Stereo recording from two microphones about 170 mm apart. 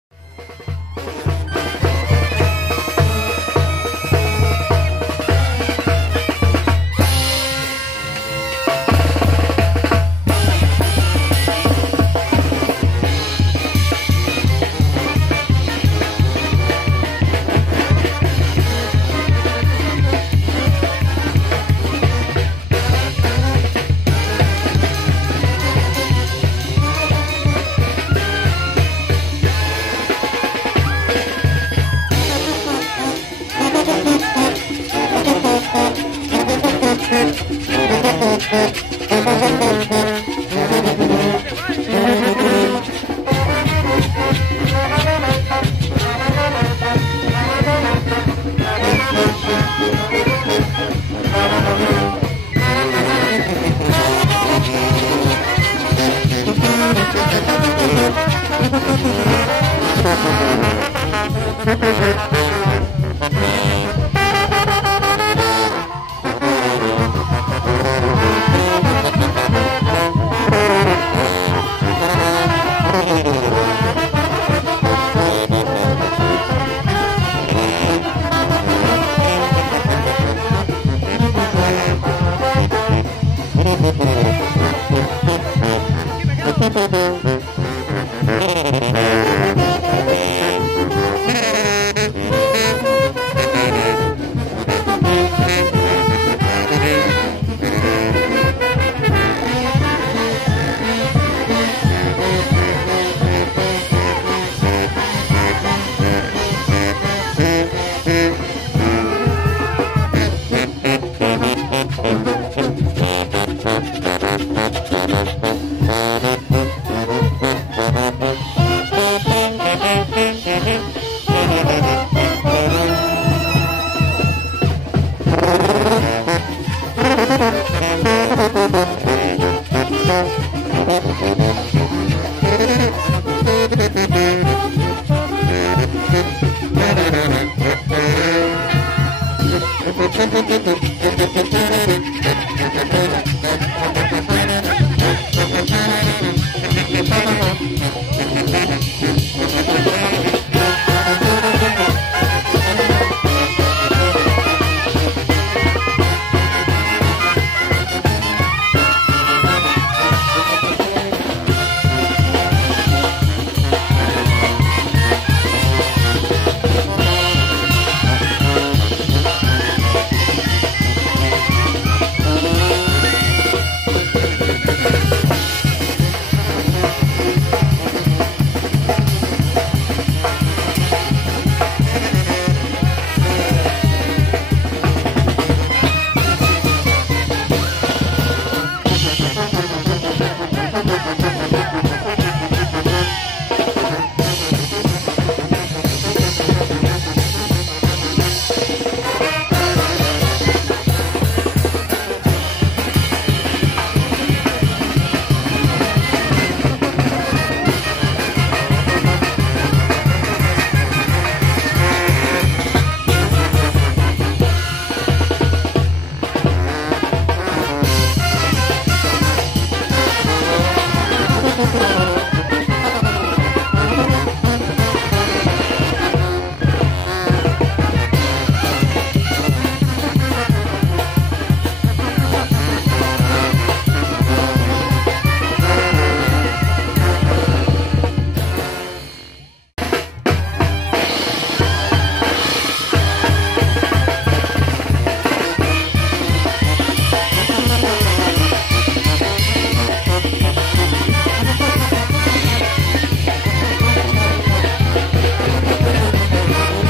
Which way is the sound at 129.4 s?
20° right (ahead or behind).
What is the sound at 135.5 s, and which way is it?
Music, 70° right (ahead or behind).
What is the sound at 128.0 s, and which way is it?
Music, 5° right (ahead or behind).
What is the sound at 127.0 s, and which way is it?
Brass instrument, 5° right (ahead or behind).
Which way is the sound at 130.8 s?
45° right (ahead or behind).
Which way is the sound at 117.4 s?
30° right (ahead or behind).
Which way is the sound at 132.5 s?
60° right (ahead or behind).